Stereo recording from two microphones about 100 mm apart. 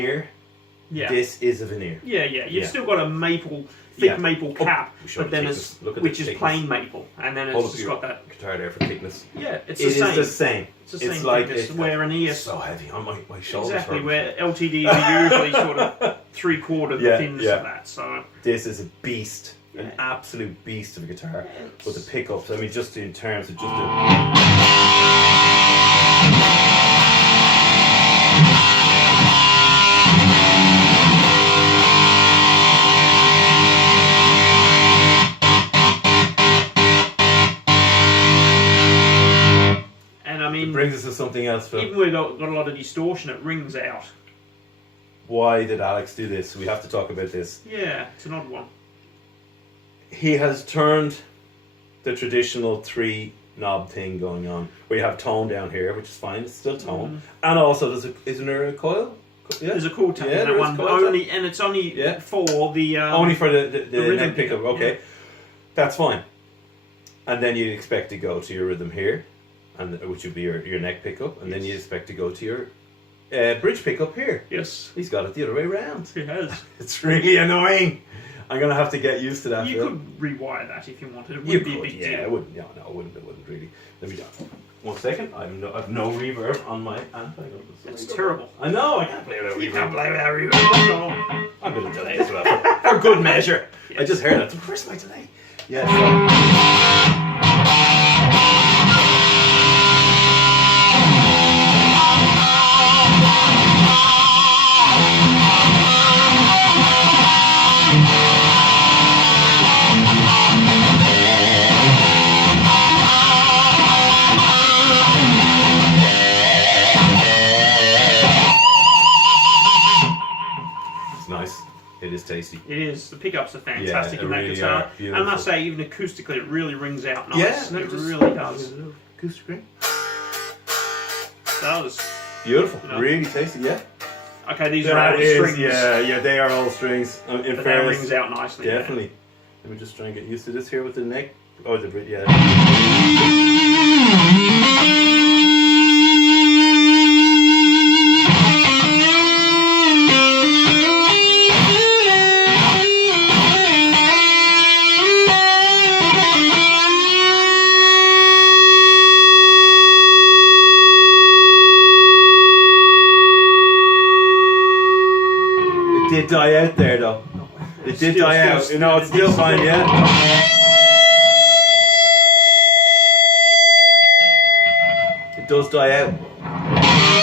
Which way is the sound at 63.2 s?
25° left (ahead or behind).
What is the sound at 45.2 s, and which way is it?
Speech, 30° left (ahead or behind).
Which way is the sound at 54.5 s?
30° left (ahead or behind).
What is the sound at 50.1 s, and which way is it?
Speech, 30° left (ahead or behind).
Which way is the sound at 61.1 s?
20° right (ahead or behind).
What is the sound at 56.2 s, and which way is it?
Speech, 25° left (ahead or behind).